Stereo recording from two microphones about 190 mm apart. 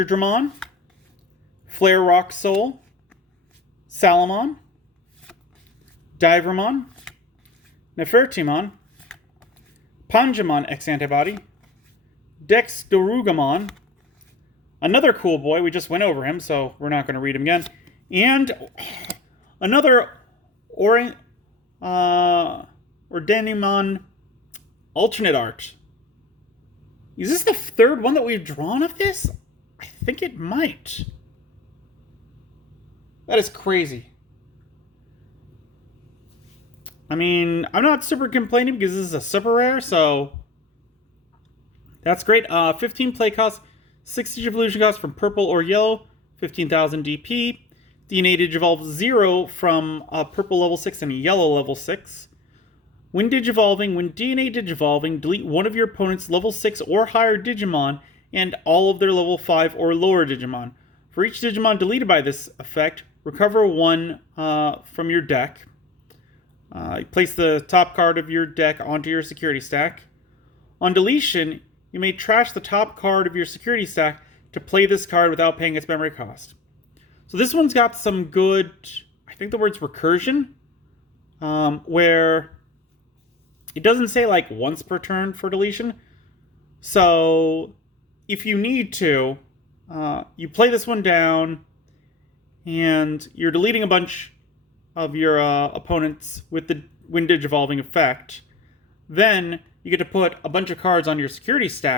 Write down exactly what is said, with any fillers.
Dramon, Flare Rock Soul, Salamon, Divermon, Nefertimon, Panjamon X-Antibody, Dexgarugamon, another cool boy, we just went over him, so we're not going to read him again, and another or, uh, Ordenimon alternate art. Is this the third one that we've drawn of this? I think it might. That is crazy. I mean, I'm not super complaining because this is a super rare, so that's great. Uh, fifteen play cost, sixty evolution cost from purple or yellow, fifteen thousand D P. D N A Digivolve zero from uh, purple level six and yellow level six. When Digivolving, when D N A Digivolving, delete one of your opponent's level six or higher Digimon and all of their level five or lower Digimon. For each Digimon deleted by this effect, recover one uh, from your deck. Uh, place the top card of your deck onto your security stack. On deletion, you may trash the top card of your security stack to play this card without paying its memory cost. So this one's got some good, I think the word's recursion, um, where it doesn't say like once per turn for deletion. So if you need to, uh, you play this one down and you're deleting a bunch of your uh, opponents with the when Digivolving effect. Then you get to put a bunch of cards on your security stack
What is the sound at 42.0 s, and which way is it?
A man's voice, 35° left (ahead or behind).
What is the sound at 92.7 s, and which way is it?
Speech, 40° left (ahead or behind).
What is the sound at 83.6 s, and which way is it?
Speech, 40° left (ahead or behind).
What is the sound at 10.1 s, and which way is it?
Speech, 40° left (ahead or behind).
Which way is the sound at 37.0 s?
30° left (ahead or behind).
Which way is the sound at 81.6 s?
40° left (ahead or behind).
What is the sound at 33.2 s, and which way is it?
Speech, 45° left (ahead or behind).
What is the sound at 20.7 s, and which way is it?
Speech, 45° left (ahead or behind).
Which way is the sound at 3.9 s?
40° left (ahead or behind).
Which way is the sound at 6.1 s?
40° left (ahead or behind).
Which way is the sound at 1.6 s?
40° left (ahead or behind).